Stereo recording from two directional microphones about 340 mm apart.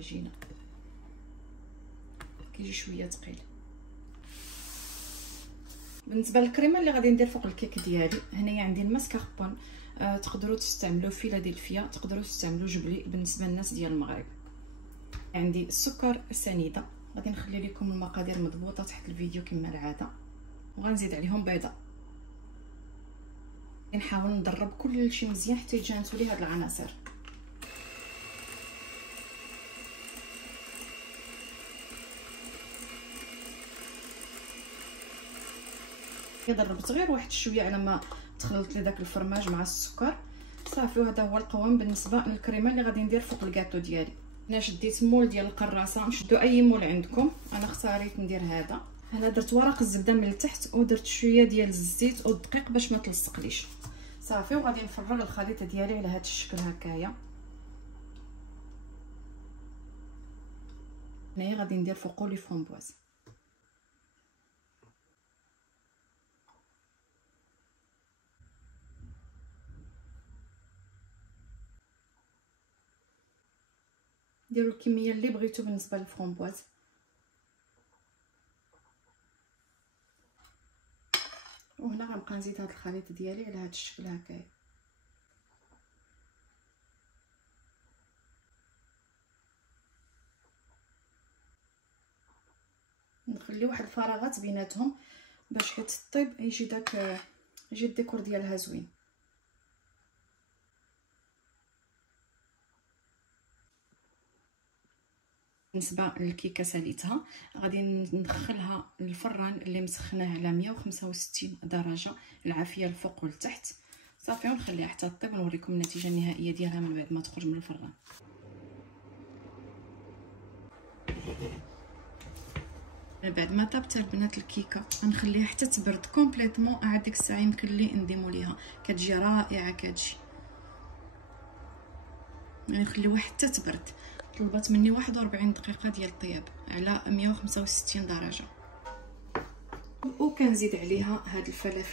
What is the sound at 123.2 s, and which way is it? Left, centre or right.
Speech, right.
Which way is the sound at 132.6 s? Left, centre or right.
Right.